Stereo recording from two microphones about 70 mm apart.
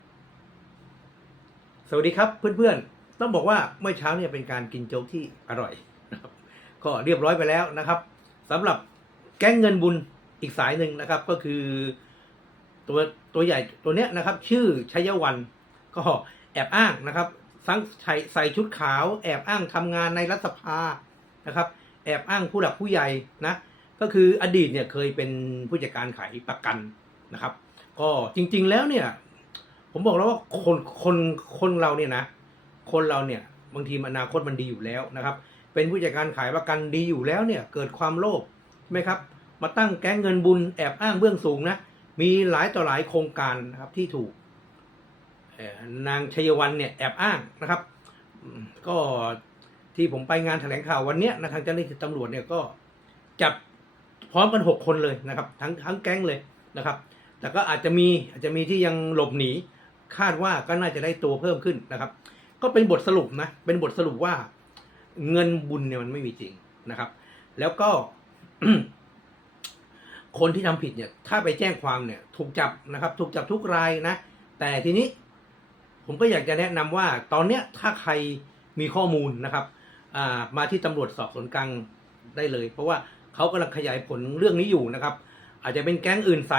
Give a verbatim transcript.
สวัสดีครับเพื่อนๆต้องบอกว่าเมื่อเช้าเนี่ยเป็นการกินโจ๊กที่อร่อยนะครับก็เรียบร้อยไปแล้วนะครับสำหรับแก๊งเงินบุญอีกสายหนึ่งนะครับก็คือตัวตัวใหญ่ตัวเนี้ยนะครับชื่อชัยวันก็แอบอ้างนะครับทั้งใส่ชุดขาวแอบอ้างทำงานในรัฐสภานะครับแอบอ้างผู้หลักผู้ใหญ่นะก็คืออดีตเนี่ยเคยเป็นผู้จัดการขายประกันนะครับก็จริงๆแล้วเนี่ยผมบอกแล้วว่าคนคนคนเราเนี่ยนะคนเราเนี่ยบางทีอนาคตมันดีอยู่แล้วนะครับเป็นผู้จัดการขายประกันดีอยู่แล้วเนี่ยเกิดความโลภใช่ไหมครับมาตั้งแก๊งเงินบุญแอบอ้างเบื้องสูงนะมีหลายต่อหลายโครงการนะครับที่ถูกนางชัยวันเนี่ยแอบอ้างนะครับก็ที่ผมไปงานแถลงข่าววันนี้นะทางเจ้าหน้าที่ตำรวจเนี่ยก็จับพร้อมกันหกคนเลยนะครับทั้งทั้งแก๊งเลยนะครับแต่ก็อาจจะมีอาจจะมีที่ยังหลบหนีคาดว่าก็น่าจะได้ตัวเพิ่มขึ้นนะครับก็เป็นบทสรุปนะเป็นบทสรุปว่าเงินบุญเนี่ยมันไม่มีจริงนะครับแล้วก็ คนที่ทำผิดเนี่ยถ้าไปแจ้งความเนี่ยถูกจับนะครับถูกจับทุกรายนะแต่ทีนี้ผมก็อยากจะแนะนำว่าตอนเนี้ยถ้าใครมีข้อมูลนะครับมาที่ตำรวจสอบสวนกลางได้เลยเพราะว่าเขากำลังขยายผลเรื่องนี้อยู่นะครับอาจจะเป็นแก๊งอื่น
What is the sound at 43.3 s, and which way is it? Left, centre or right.
A man's voice, left.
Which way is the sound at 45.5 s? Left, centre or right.
Left.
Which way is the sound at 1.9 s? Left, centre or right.
Left.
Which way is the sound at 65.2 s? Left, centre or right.
Left.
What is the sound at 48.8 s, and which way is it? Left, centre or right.
A man's voice, left.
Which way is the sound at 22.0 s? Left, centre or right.
Left.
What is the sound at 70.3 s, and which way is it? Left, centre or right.
Speech, left.